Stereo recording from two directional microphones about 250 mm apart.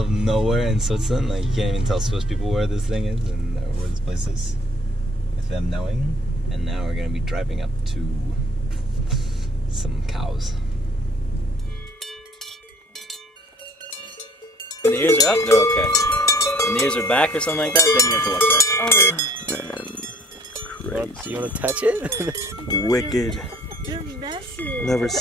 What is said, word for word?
nowhere in Switzerland, like you can't even tell Swiss people where this thing is and where this place is with them knowing. And now we're gonna be driving up to some cows. When the ears are up, they're okay. When the ears are back or something like that, then you have to watch out. Oh man, crazy. You wanna touch it? Wicked. You're messy. Never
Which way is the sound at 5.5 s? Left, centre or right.
Centre.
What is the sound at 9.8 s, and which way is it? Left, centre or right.
Speech, centre.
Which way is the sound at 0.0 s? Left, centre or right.
Centre.